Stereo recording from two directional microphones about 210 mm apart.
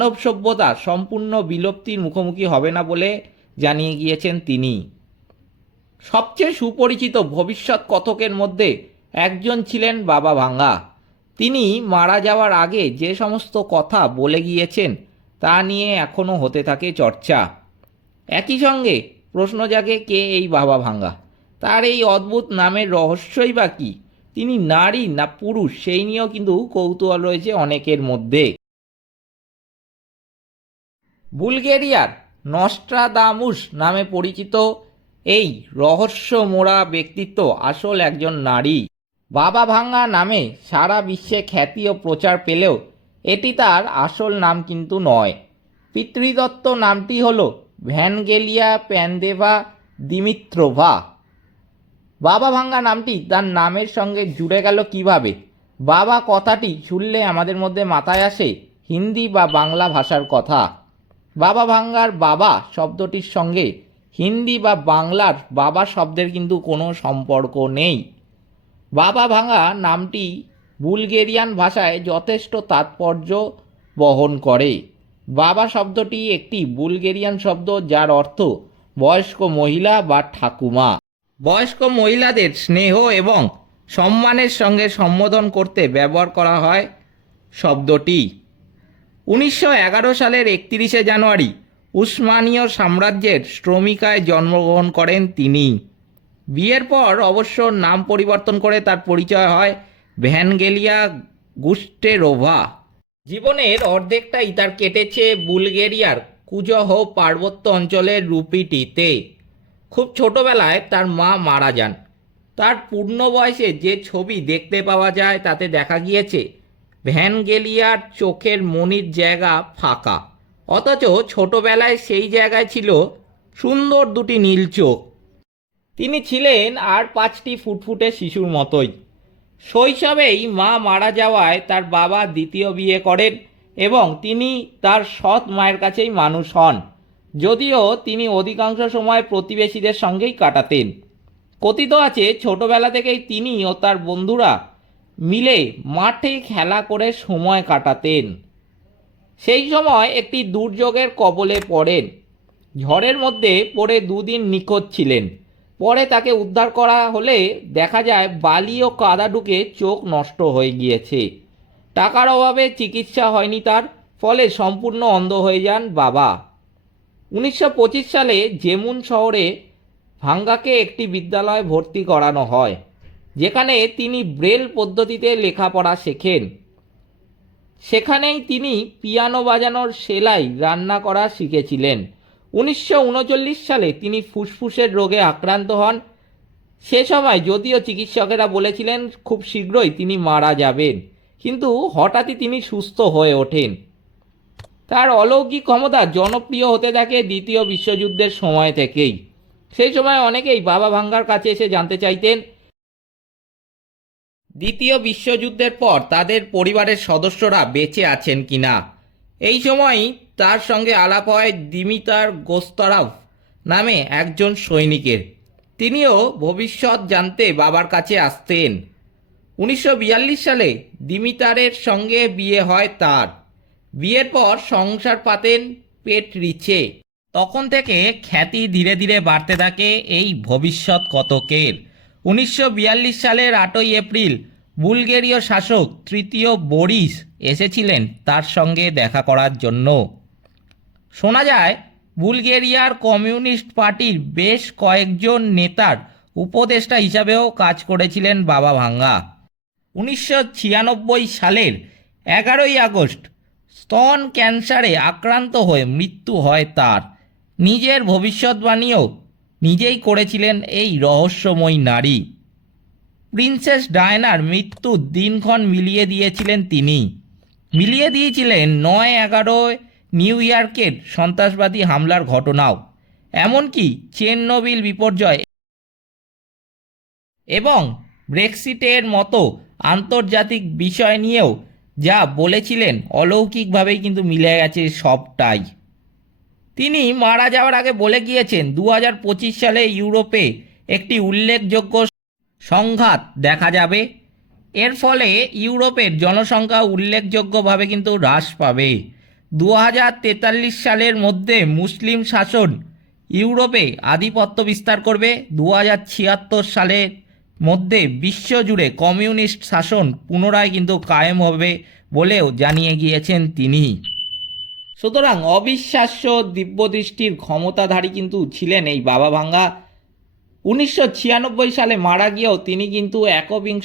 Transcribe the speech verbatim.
মানব সভ্যতা সম্পূর্ণ বিলুপ্তির মুখোমুখি হবে না বলে জানিয়ে গিয়েছেন তিনি। সবচেয়ে সুপরিচিত ভবিষ্যৎ কথকের মধ্যে একজন ছিলেন বাবা ভাঙ্গা। তিনি মারা যাওয়ার আগে যে সমস্ত কথা বলে গিয়েছেন তা নিয়ে এখনও হতে থাকে চর্চা। একই সঙ্গে প্রশ্ন জাগে, কে এই বাবা ভাঙ্গা? তার এই অদ্ভুত নামের রহস্যই বা কী? তিনি নারী না পুরুষ সেই নিয়েও কিন্তু কৌতূহল রয়েছে অনেকের মধ্যে। বুলগেরিয়ার নস্ট্রাদামুস নামে পরিচিত এই রহস্য মোড়া ব্যক্তিত্ব আসল একজন নারী। বাবা ভাঙ্গা নামে সারা বিশ্বে খ্যাতি ও প্রচার পেলেও এটি তার আসল নাম কিন্তু নয়। পিতৃদত্ত নামটি হল ভ্যানগেলিয়া প্যানদেভা দিমিত্রোভা। বাবা ভাঙ্গা নামটি তার নামের সঙ্গে জুড়ে গেল কিভাবে? বাবা কথাটি শুনলে আমাদের মধ্যে মাথায় আসে হিন্দি বা বাংলা ভাষার কথা। বাবা ভাঙ্গার বাবা শব্দটির সঙ্গে হিন্দি বা বাংলার বাবা শব্দের কিন্তু কোনো সম্পর্ক নেই। বাবা ভাঙ্গা নামটি বুলগেরিয়ান ভাষায় যথেষ্ট তাৎপর্য বহন করে। বাবা শব্দটি একটি বুলগেরিয়ান শব্দ যার অর্থ বয়স্ক মহিলা বা ঠাকুমা। বয়স্ক মহিলাদের স্নেহ এবং সম্মানের সঙ্গে সম্বোধন করতে ব্যবহার করা হয় শব্দটি। উনিশশো এগারো সালের একত্রিশে জানুয়ারি উসমানীয় সাম্রাজ্যের শ্রমিকায় জন্মগ্রহণ করেন তিনি। বিয়ের পর অবশ্য নাম পরিবর্তন করে তার পরিচয় হয় ভ্যানগেলিয়া গুস্টেরোভা। জীবনের অর্ধেকটাই তার কেটেছে বুলগেরিয়ার কুজহ পার্বত্য অঞ্চলের রুপিটিতে। খুব ছোটবেলায় তার মা মারা যান। তার পূর্ণ বয়সে যে ছবি দেখতে পাওয়া যায় তাতে দেখা গিয়েছে ভ্যানগেলিয়ার চোখের মণির জায়গা ফাঁকা, অথচ ছোটবেলায় সেই জায়গায় ছিল সুন্দর দুটি নীল চোখ। তিনি ছিলেন আর পাঁচটি ফুটফুটে শিশুর মতোই। শৈশবেই মা মারা যাওয়ায় তার বাবা দ্বিতীয় বিয়ে করেন এবং তিনি তার সৎ মায়ের কাছেই মানুষ হন, যদিও তিনি অধিকাংশ সময় প্রতিবেশীদের সঙ্গেই কাটাতেন। কথিত আছে ছোটবেলা থেকেই তিনি ও তার বন্ধুরা মিলে মাঠে খেলা করে সময় কাটাতেন। সেই সময় একটি দুর্যোগের কবলে পড়েন। ঝড়ের মধ্যে পড়ে দুদিন নিখোঁজ ছিলেন। পরে তাকে উদ্ধার করা হলে দেখা যায় বালি ও কাদা ঢুকে চোখ নষ্ট হয়ে গিয়েছে। টাকার অভাবে চিকিৎসা হয়নি তার, ফলে সম্পূর্ণ অন্ধ হয়ে যান বাবা। উনিশশো পঁচিশ সালে জেমুন শহরে ভাঙ্গাকে একটি বিদ্যালয়ে ভর্তি করানো হয়, যেখানে তিনি ব্রেল পদ্ধতিতে লেখাপড়া শেখেন। সেখানেই তিনি পিয়ানো বাজানোর সেলাই রান্না করা শিখেছিলেন। উনিশশো উনচল্লিশ সালে তিনি ফুসফুসের রোগে আক্রান্ত হন। সে সময় যদিও চিকিৎসকেরা বলেছিলেন খুব শীঘ্রই তিনি মারা যাবেন, কিন্তু হঠাৎই তিনি সুস্থ হয়ে ওঠেন। তার অলৌকিক ক্ষমতা জনপ্রিয় হতে থাকে দ্বিতীয় বিশ্বযুদ্ধের সময় থেকেই। সেই সময় অনেকেই বাবা ভাঙ্গার কাছে এসে জানতে চাইতেন দ্বিতীয় বিশ্বযুদ্ধের পর তাদের পরিবারের সদস্যরা বেঁচে আছেন কিনা। এই সময়ই তার সঙ্গে আলাপ হয় দিমিতার গোস্তারভ নামে একজন সৈনিকের। তিনিও ভবিষ্যৎ জানতে বাবার কাছে আসতেন। উনিশশো বিয়াল্লিশ সালে দিমিতারের সঙ্গে বিয়ে হয় তার। বিয়ের পর সংসার পাতেন পেটরিচে। তখন থেকে খ্যাতি ধীরে ধীরে বাড়তে থাকে এই ভবিষ্যৎ কতকের। উনিশশো বিয়াল্লিশ সালের আটই এপ্রিল বুলগেরীয় শাসক তৃতীয় বরিস এসেছিলেন তার সঙ্গে দেখা করার জন্য। শোনা যায় বুলগেরিয়ার কমিউনিস্ট পার্টির বেশ কয়েকজন নেতার উপদেষ্টা হিসাবেও কাজ করেছিলেন বাবা ভাঙ্গা। উনিশশো ছিয়ানব্বই সালের এগারোই আগস্ট স্তন ক্যান্সারে আক্রান্ত হয়ে মৃত্যু হয় তার। নিজের ভবিষ্যৎবাণীও নিজেই করেছিলেন এই রহস্যময়ী নারী। প্রিন্সেস ডায়নার মৃত্যুর দিনক্ষণ মিলিয়ে দিয়েছিলেন তিনি। মিলিয়ে দিয়েছিলেন নয় এগারোয় নিউ ইয়র্কের সন্ত্রাসবাদী হামলার ঘটনাও, এমনকি চেরনোবিল বিপর্যয় এবং ব্রেক্সিটের মতো আন্তর্জাতিক বিষয় নিয়েও যা বলেছিলেন অলৌকিকভাবেই কিন্তু মিলে গেছে সবটাই। তিনি মারা যাওয়ার আগে বলে গিয়েছেন দু হাজার পঁচিশ সালে ইউরোপে একটি উল্লেখযোগ্য সংঘাত দেখা যাবে। এর ফলে ইউরোপের জনসংখ্যা উল্লেখযোগ্যভাবে কিন্তু হ্রাস পাবে। দু হাজার তেতাল্লিশ সালের মধ্যে মুসলিম শাসন ইউরোপে আধিপত্য বিস্তার করবে। দু হাজার ছিয়াত্তর সালের মধ্যে বিশ্বজুড়ে কমিউনিস্ট শাসন পুনরায় কিন্তু কায়েম হবে বলেও জানিয়ে গিয়েছেন তিনি। সুতরাং অবিশ্বাস্য দিব্যদৃষ্টির ক্ষমতাধারী কিন্তু ছিলেন এই বাবা ভাঙ্গা। উনিশশো ছিয়ানব্বই সালে মারা গিয়েও তিনি কিন্তু একবিংশ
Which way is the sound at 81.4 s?
60° right (ahead or behind).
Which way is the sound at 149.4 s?
30° right (ahead or behind).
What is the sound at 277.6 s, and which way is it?
A man's voice, 40° right (ahead or behind).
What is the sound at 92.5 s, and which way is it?
Speech, 60° right (ahead or behind).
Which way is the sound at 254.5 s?
45° right (ahead or behind).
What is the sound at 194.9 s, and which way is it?
Speech, 30° right (ahead or behind).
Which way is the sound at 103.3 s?
45° right (ahead or behind).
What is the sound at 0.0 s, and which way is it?
Speech, 30° right (ahead or behind).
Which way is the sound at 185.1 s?
30° right (ahead or behind).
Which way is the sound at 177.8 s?
30° right (ahead or behind).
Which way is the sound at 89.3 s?
60° right (ahead or behind).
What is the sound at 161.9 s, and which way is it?
Speech, 30° right (ahead or behind).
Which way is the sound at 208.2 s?
50° right (ahead or behind).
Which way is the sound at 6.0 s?
30° right (ahead or behind).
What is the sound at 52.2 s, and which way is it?
A man's voice, 20° right (ahead or behind).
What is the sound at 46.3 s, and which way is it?
A man's voice, 15° right (ahead or behind).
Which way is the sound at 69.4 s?
30° right (ahead or behind).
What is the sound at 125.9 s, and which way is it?
Speech, 30° right (ahead or behind).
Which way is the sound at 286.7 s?
45° right (ahead or behind).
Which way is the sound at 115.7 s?
55° right (ahead or behind).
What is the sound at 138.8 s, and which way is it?
Speech, 25° right (ahead or behind).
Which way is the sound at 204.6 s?
35° right (ahead or behind).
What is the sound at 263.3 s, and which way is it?
Speech, 50° right (ahead or behind).